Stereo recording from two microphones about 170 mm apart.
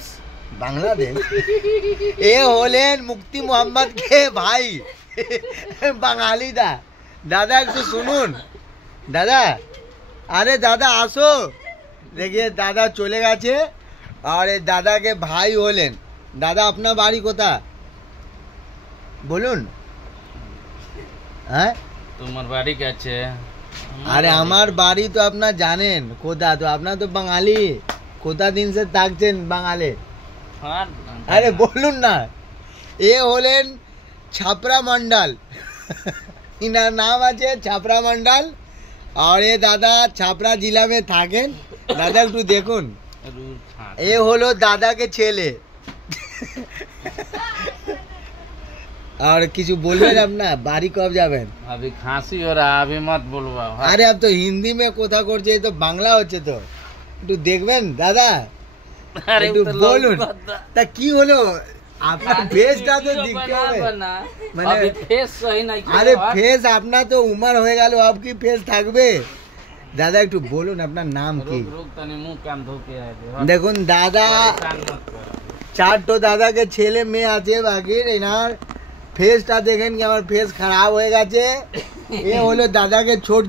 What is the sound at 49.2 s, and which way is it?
Speech, 75° right (ahead or behind).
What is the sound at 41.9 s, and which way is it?
A man's voice, 45° right (ahead or behind).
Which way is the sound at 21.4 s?
25° right (ahead or behind).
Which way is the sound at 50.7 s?
75° right (ahead or behind).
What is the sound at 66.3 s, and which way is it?
A man's voice, 60° right (ahead or behind).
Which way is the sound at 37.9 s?
75° right (ahead or behind).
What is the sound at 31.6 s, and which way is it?
Speech, 20° right (ahead or behind).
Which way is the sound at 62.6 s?
90° right.